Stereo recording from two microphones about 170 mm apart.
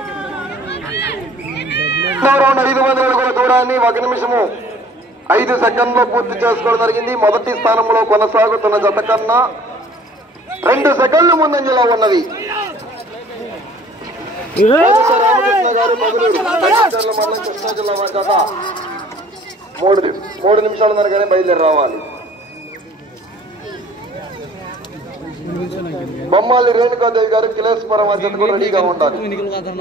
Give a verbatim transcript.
ఐదు వందల అడుగుల దూరాన్ని ఒక నిమిషము ఐదు సెకండ్లో పూర్తి చేసుకోవడం జరిగింది. మొదటి స్థానంలో కొనసాగుతున్న జత కన్నా రెండు సెకండ్లు ముందంజలో ఉన్నది. రామకృష్ణ గారు మండలం కృష్ణా జిల్లా వారి జత మూడు మూడు నిమిషాలున్నర కానీ బయలుదేరి రావాలి. బొమ్మాలి రేణుకాదేవి గారు కిలేశ్వరం జత కూడా రెడీగా ఉండాలి.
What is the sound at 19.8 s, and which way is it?
Speech, 30° right (ahead or behind).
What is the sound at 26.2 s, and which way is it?
A man's voice, 30° right (ahead or behind).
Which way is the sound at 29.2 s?
65° left (ahead or behind).